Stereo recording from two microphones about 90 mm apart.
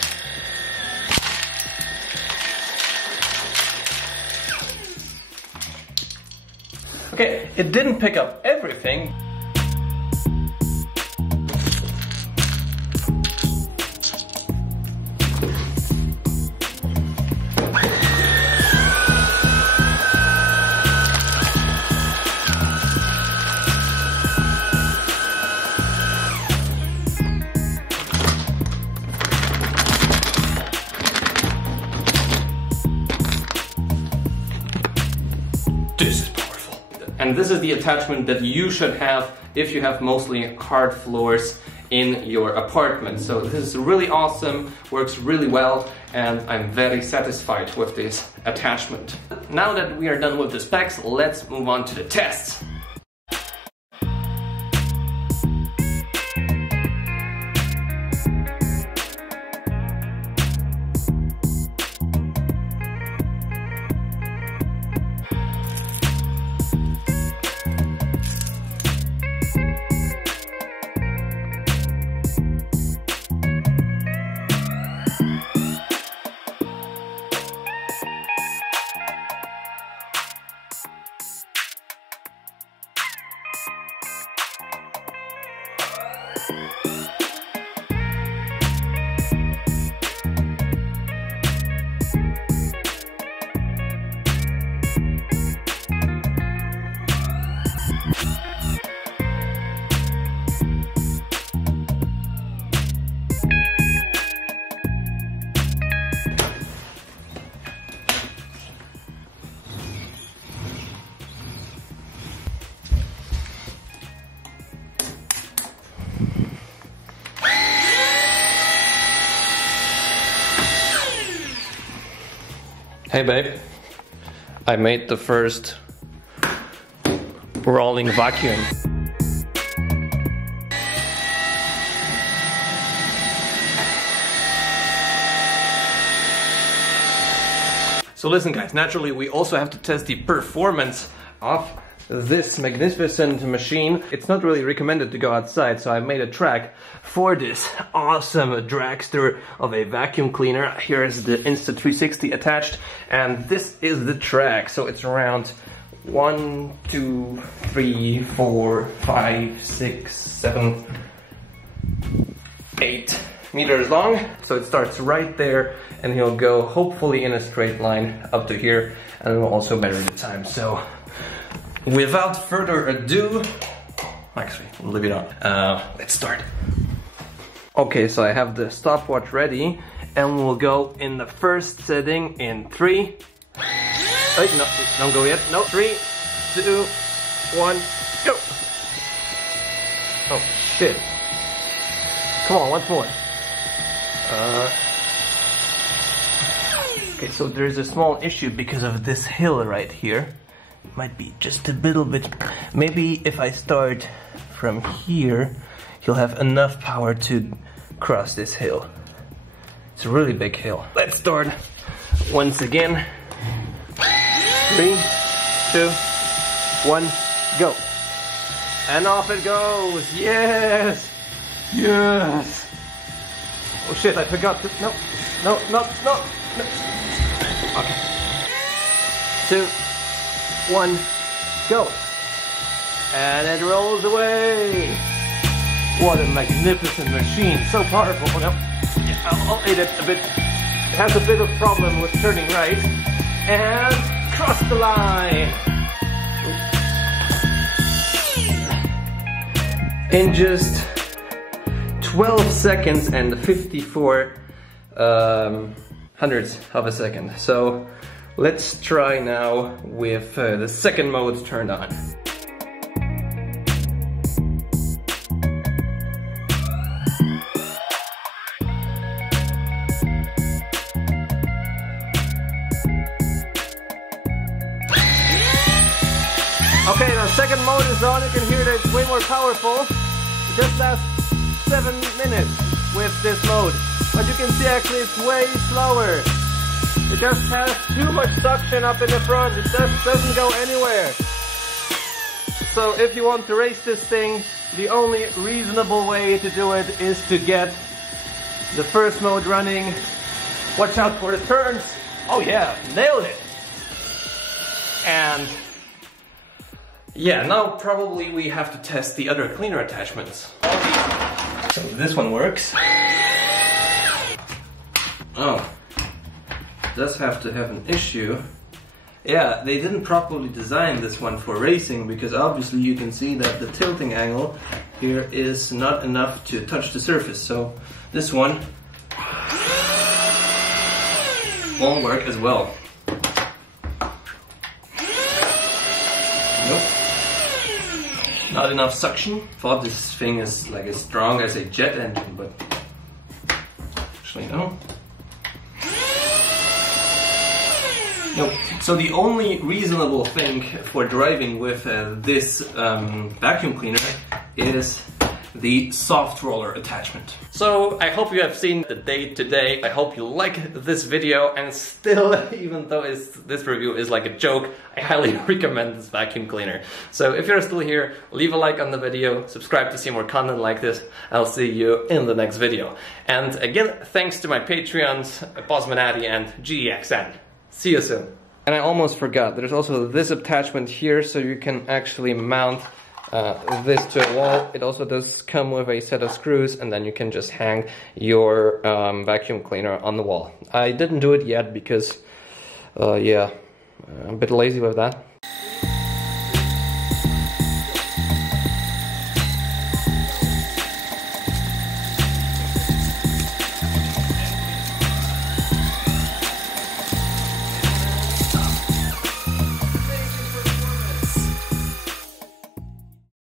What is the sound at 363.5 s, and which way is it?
Speech, 10° left (ahead or behind).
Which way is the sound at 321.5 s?
15° left (ahead or behind).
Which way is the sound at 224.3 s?
20° left (ahead or behind).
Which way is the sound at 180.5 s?
15° right (ahead or behind).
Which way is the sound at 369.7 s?
5° right (ahead or behind).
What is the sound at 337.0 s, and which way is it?
Vacuum cleaner, 20° right (ahead or behind).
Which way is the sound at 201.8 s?
20° right (ahead or behind).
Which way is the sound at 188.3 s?
15° right (ahead or behind).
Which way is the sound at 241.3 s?
20° left (ahead or behind).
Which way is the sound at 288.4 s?
20° left (ahead or behind).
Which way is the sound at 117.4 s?
20° left (ahead or behind).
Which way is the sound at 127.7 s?
5° right (ahead or behind).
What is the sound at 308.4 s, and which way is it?
Speech, 15° left (ahead or behind).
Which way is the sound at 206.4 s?
Centre (ahead or behind).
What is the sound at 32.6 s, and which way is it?
Music, centre (ahead or behind).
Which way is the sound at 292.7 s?
20° left (ahead or behind).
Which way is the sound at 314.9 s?
20° left (ahead or behind).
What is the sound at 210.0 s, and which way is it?
Speech, 15° right (ahead or behind).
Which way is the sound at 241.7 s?
Centre (ahead or behind).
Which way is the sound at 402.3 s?
35° right (ahead or behind).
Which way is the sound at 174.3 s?
15° left (ahead or behind).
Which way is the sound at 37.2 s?
15° left (ahead or behind).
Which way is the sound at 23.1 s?
20° right (ahead or behind).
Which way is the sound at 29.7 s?
15° left (ahead or behind).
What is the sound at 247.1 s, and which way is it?
Music, 20° right (ahead or behind).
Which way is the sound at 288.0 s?
20° right (ahead or behind).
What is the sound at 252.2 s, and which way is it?
Speech, 5° left (ahead or behind).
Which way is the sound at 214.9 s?
15° right (ahead or behind).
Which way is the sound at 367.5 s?
15° left (ahead or behind).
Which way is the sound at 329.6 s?
20° right (ahead or behind).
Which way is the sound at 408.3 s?
35° right (ahead or behind).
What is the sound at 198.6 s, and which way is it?
Speech, 20° right (ahead or behind).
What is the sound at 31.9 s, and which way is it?
Music, 15° left (ahead or behind).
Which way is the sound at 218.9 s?
15° right (ahead or behind).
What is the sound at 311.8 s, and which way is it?
Speech, 20° right (ahead or behind).